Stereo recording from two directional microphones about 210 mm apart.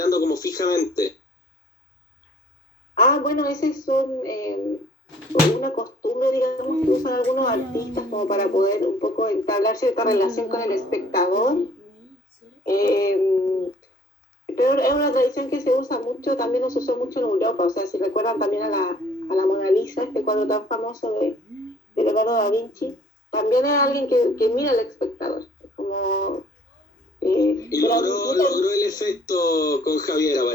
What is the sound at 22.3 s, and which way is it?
Speech, 45° left (ahead or behind).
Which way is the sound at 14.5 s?
45° left (ahead or behind).